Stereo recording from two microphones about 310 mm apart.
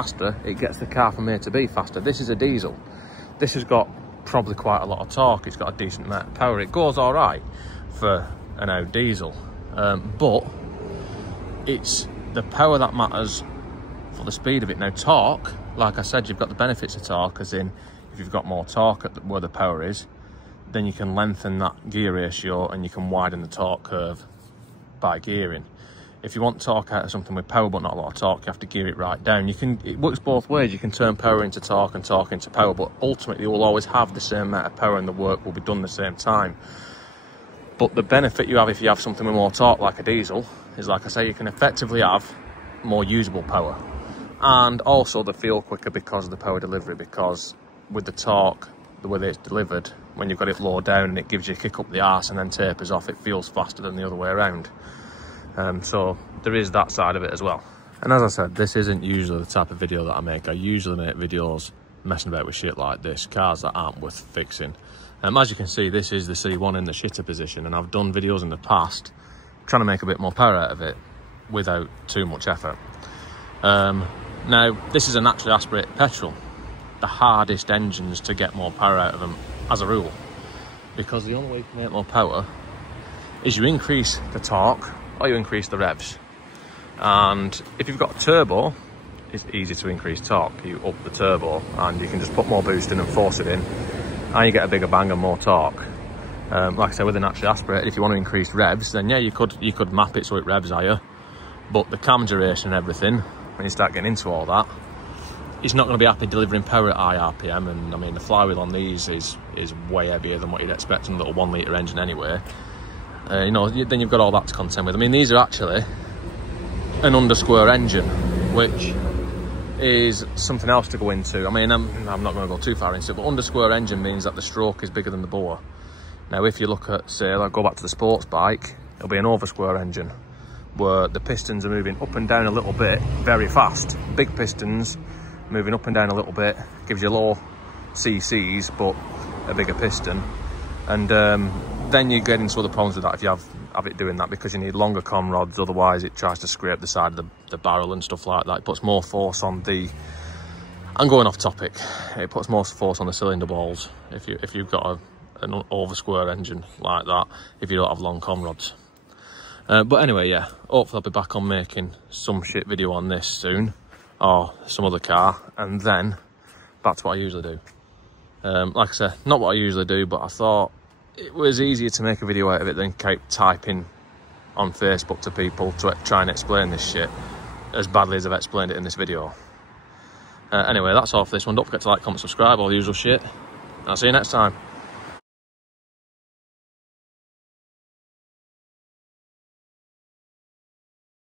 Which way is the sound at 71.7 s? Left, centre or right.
Centre.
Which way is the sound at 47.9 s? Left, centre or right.
Centre.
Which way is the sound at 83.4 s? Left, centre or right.
Centre.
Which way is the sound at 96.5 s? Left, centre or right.
Centre.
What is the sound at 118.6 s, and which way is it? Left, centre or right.
Speech, right.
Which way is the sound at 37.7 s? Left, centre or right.
Centre.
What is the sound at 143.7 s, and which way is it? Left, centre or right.
Speech, centre.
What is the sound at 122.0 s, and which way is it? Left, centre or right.
Speech, centre.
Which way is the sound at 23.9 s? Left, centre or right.
Centre.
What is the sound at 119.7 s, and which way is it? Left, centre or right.
Speech, centre.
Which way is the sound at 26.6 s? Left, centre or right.
Centre.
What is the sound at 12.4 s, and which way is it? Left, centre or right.
Speech, centre.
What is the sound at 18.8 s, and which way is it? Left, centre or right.
Speech, centre.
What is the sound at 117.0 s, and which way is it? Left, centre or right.
Speech, centre.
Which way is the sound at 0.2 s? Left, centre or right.
Centre.